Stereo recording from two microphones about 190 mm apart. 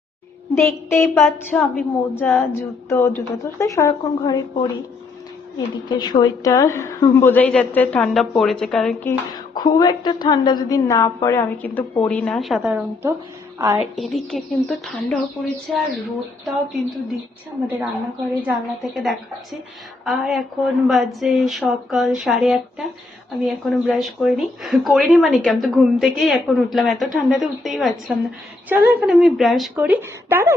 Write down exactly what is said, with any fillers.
দেখতেই পাচ্ছ আমি মোজা জুতো জুতো তো সারাক্ষণ ঘরে পরি, এদিকে সোয়েটার, বোঝাই যাচ্ছে ঠান্ডা পড়েছে, কারণ কি খুব একটা ঠান্ডা যদি না পড়ে আমি কিন্তু পরি না সাধারণত। আর এদিকে কিন্তু ঠান্ডাও পড়েছে আর রোদটাও কিন্তু দিচ্ছে, আমাদের রান্নাঘরে জানলা থেকে দেখাচ্ছে। আর এখন বাজে সকাল সাড়ে আটটা, আমি এখনো ব্রাশ করিনি করিনি মানে কি আমি তো ঘুম থেকেই এখন উঠলাম, এত ঠান্ডাতে উঠতেই পারছিলাম না। চলো এখন আমি ব্রাশ করি। দাদা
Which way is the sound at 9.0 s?
20° left (ahead or behind).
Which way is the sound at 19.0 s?
Centre (ahead or behind).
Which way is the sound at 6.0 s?
20° left (ahead or behind).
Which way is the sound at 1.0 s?
Centre (ahead or behind).